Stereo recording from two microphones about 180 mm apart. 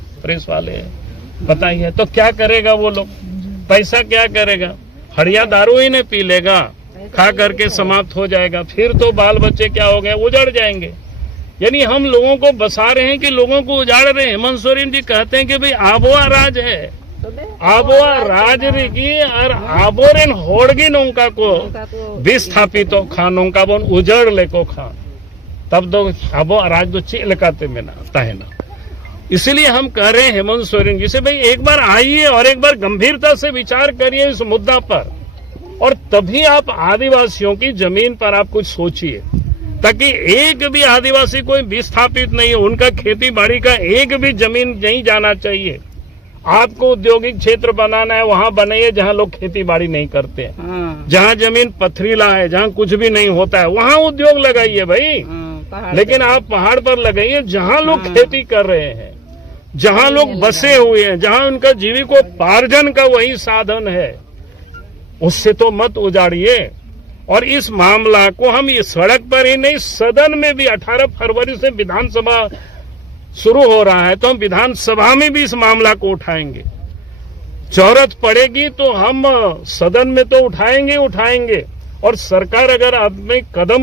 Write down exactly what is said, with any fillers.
Press वाले हैं, पता ही है। तो क्या करेगा वो लोग, पैसा क्या करेगा? हड़िया दारू ही नहीं पी लेगा, खा करके समाप्त हो जाएगा, फिर तो बाल बच्चे क्या हो गए, उजड़ जाएंगे। यानी हम लोगों को बसा रहे हैं कि लोगों को उजाड़ रहे हैं। हेमंत सोरेन जी कहते हैं कि भाई आबोआ राज है, आबोआ राज की और आबोरेन होड़गी नौका को विस्थापित खानों का बोन उजड़ ले को खान तब दो आबो राज दो चिलकाते में ना आता है ना। इसलिए हम कह रहे हैं हेमंत सोरेन जी से, भाई एक बार आइए और एक बार गंभीरता से विचार करिए इस मुद्दा पर, और तभी आप आदिवासियों की जमीन पर आप कुछ सोचिए, ताकि एक भी आदिवासी कोई विस्थापित नहीं हो, उनका खेती बाड़ी का एक भी जमीन नहीं जाना चाहिए। आपको औद्योगिक क्षेत्र बनाना है, वहां बनाइए जहां लोग खेती बाड़ी नहीं करते हैं, हाँ। जहां जमीन पथरीला है, जहां कुछ भी नहीं होता है, वहां उद्योग लगाइए भाई, हाँ, लेकिन आप पहाड़ पर लगाइए जहां लोग हाँ। खेती कर रहे हैं, जहां लोग बसे हुए हैं, जहां उनका जीविकोपार्जन का वही साधन है, उससे तो मत उजाड़िए। और इस मामला को हम इस सड़क पर ही नहीं, सदन में भी अठारह फरवरी से विधानसभा शुरू हो रहा है, तो हम विधानसभा में भी इस मामला को उठाएंगे। जरूरत पड़ेगी तो हम सदन में तो उठाएंगे उठाएंगे और सरकार अगर अपने कदम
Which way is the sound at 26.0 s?
70° left (ahead or behind).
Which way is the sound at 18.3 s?
15° left (ahead or behind).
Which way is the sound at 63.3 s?
20° left (ahead or behind).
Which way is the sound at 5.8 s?
60° left (ahead or behind).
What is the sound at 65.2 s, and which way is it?
Speech, 15° left (ahead or behind).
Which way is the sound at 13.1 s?
55° left (ahead or behind).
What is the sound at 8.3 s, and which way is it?
Speech, 70° left (ahead or behind).